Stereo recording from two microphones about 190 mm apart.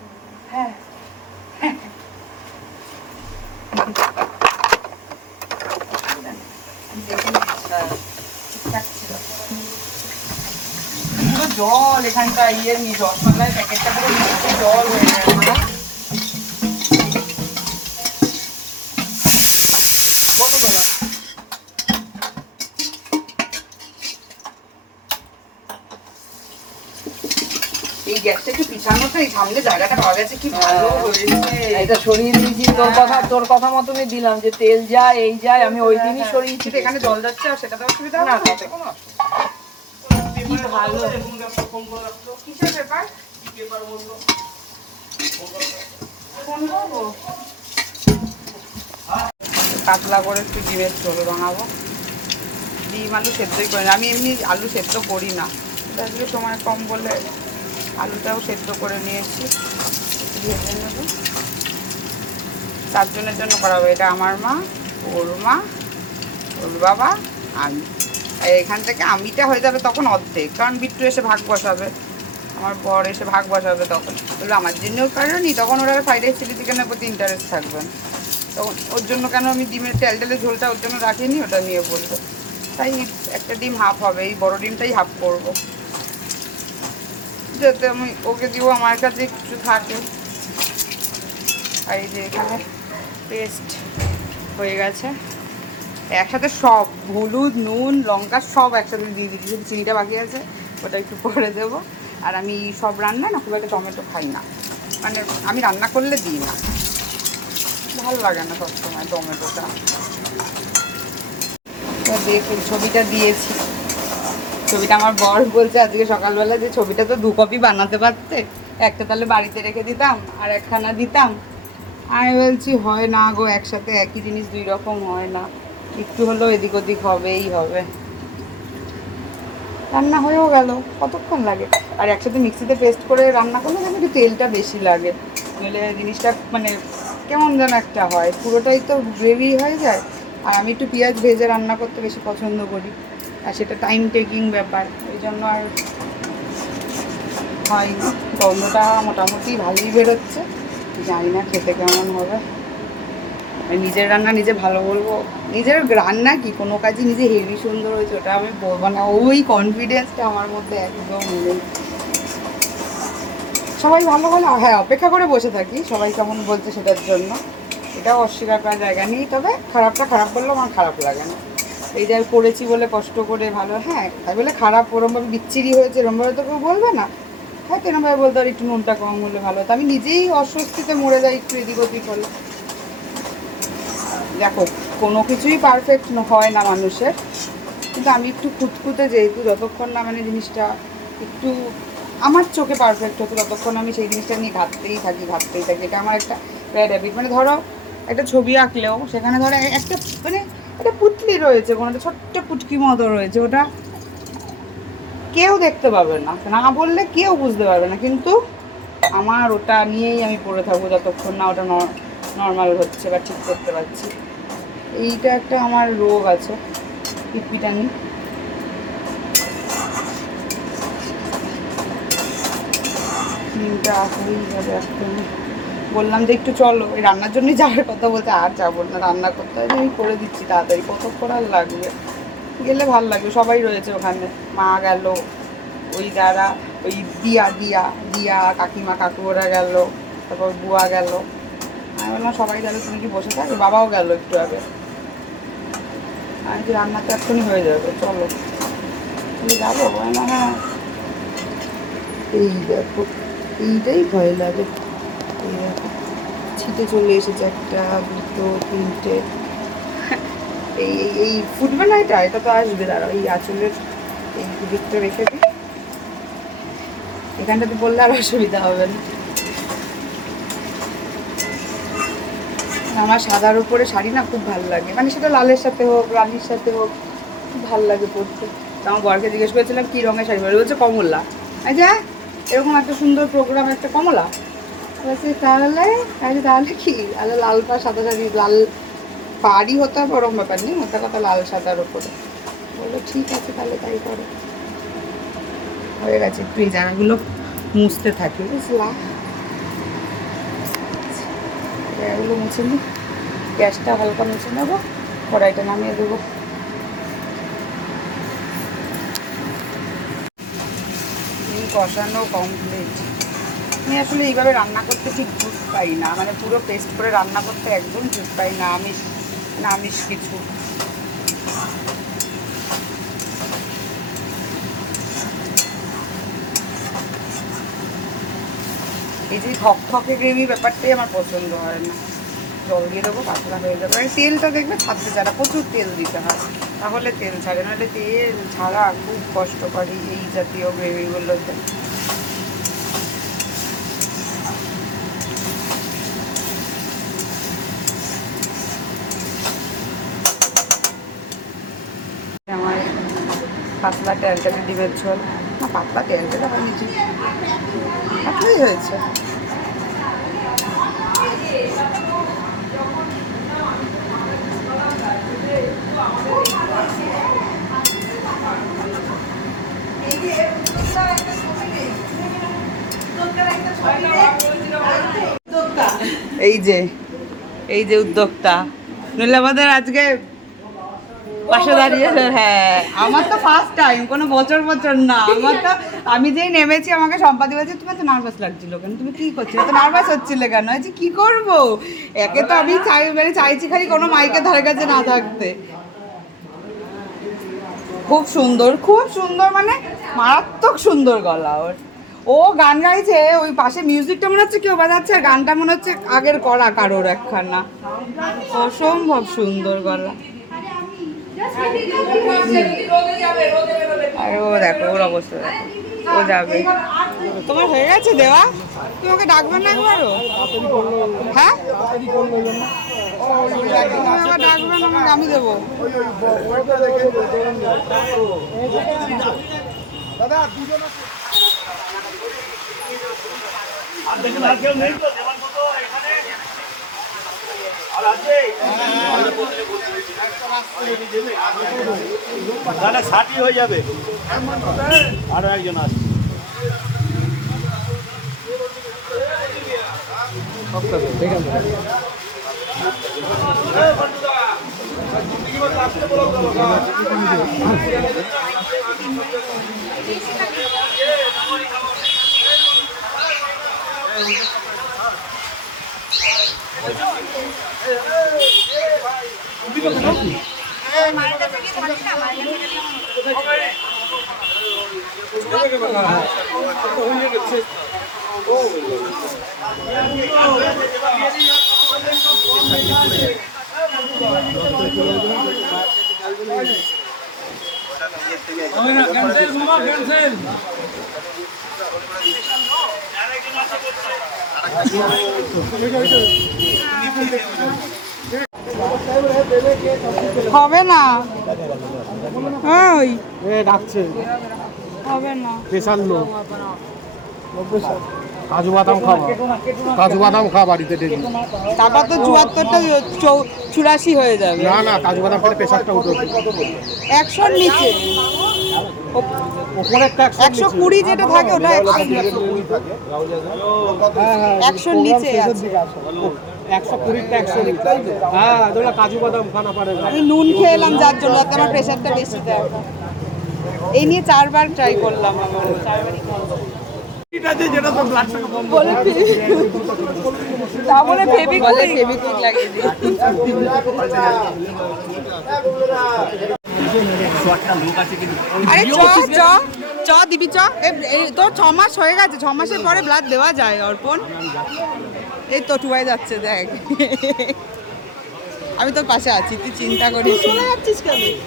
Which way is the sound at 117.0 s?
20° left (ahead or behind).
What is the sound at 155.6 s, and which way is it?
A woman's voice, 20° left (ahead or behind).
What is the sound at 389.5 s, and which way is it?
A woman's voice, 15° left (ahead or behind).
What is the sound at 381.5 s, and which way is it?
Speech, 5° right (ahead or behind).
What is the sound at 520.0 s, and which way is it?
Speech, 60° left (ahead or behind).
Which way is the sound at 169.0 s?
25° left (ahead or behind).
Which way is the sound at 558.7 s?
30° left (ahead or behind).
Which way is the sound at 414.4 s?
15° left (ahead or behind).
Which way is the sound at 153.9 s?
20° left (ahead or behind).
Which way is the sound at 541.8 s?
25° left (ahead or behind).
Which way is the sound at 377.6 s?
5° right (ahead or behind).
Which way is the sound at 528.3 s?
40° left (ahead or behind).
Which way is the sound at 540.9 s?
15° left (ahead or behind).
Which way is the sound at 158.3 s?
20° left (ahead or behind).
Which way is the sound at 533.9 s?
25° left (ahead or behind).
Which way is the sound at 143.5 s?
20° left (ahead or behind).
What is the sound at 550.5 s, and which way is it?
A woman's voice, 15° left (ahead or behind).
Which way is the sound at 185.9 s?
25° left (ahead or behind).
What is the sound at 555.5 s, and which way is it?
A woman's voice, 20° left (ahead or behind).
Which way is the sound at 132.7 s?
25° left (ahead or behind).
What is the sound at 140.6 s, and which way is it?
A woman's voice, 20° left (ahead or behind).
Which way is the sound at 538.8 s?
20° right (ahead or behind).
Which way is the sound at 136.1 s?
25° left (ahead or behind).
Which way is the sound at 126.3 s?
25° left (ahead or behind).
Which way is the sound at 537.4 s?
Centre (ahead or behind).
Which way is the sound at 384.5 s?
5° left (ahead or behind).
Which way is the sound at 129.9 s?
25° left (ahead or behind).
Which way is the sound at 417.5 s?
35° left (ahead or behind).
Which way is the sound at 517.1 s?
35° left (ahead or behind).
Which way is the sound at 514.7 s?
55° left (ahead or behind).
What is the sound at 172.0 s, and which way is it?
Speech, 25° left (ahead or behind).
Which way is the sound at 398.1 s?
20° left (ahead or behind).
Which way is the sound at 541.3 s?
5° right (ahead or behind).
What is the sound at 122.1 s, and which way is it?
Speech, 30° left (ahead or behind).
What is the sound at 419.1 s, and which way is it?
Speech, 50° left (ahead or behind).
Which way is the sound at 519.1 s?
35° left (ahead or behind).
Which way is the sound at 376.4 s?
15° left (ahead or behind).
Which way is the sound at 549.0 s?
30° left (ahead or behind).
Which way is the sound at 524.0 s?
35° left (ahead or behind).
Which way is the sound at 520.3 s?
35° left (ahead or behind).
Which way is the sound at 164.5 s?
20° left (ahead or behind).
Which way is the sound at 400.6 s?
25° left (ahead or behind).